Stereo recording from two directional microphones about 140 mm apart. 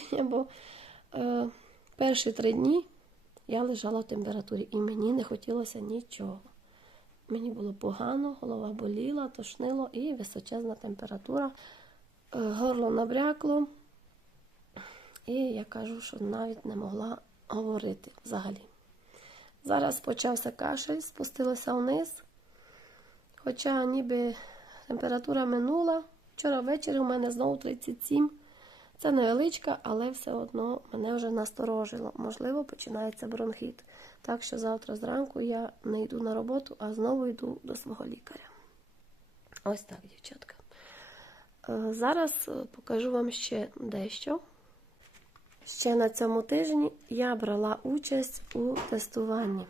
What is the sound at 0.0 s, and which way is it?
Speech, 50° right (ahead or behind).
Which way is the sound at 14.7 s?
35° right (ahead or behind).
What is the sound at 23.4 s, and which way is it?
Speech, 30° right (ahead or behind).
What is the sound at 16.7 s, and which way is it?
Speech, 30° right (ahead or behind).